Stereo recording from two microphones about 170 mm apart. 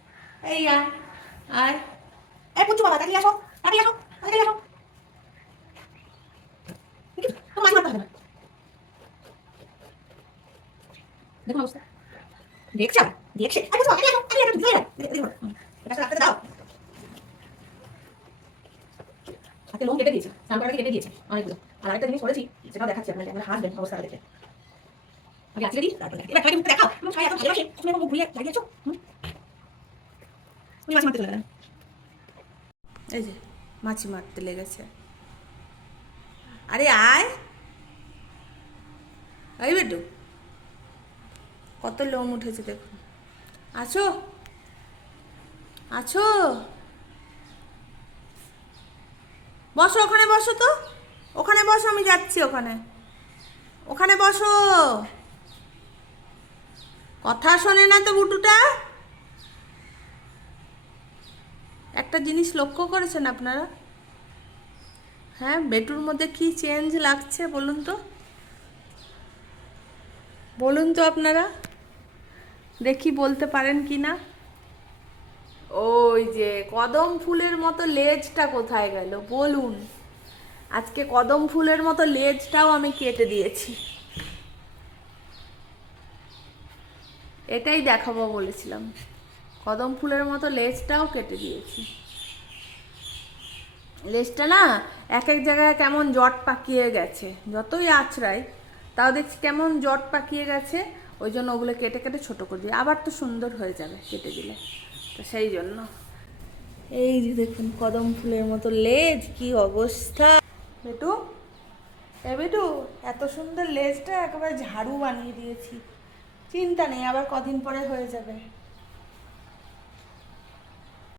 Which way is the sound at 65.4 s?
20° left (ahead or behind).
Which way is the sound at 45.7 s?
25° left (ahead or behind).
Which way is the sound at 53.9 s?
15° left (ahead or behind).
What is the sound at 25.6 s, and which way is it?
A woman's voice, 30° right (ahead or behind).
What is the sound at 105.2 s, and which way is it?
Speech, 5° left (ahead or behind).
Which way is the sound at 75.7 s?
10° left (ahead or behind).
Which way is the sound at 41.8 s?
15° left (ahead or behind).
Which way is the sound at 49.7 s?
25° left (ahead or behind).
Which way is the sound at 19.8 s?
25° right (ahead or behind).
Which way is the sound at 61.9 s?
25° left (ahead or behind).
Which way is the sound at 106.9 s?
35° left (ahead or behind).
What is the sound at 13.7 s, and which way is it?
Speech, 25° right (ahead or behind).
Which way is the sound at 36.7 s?
20° left (ahead or behind).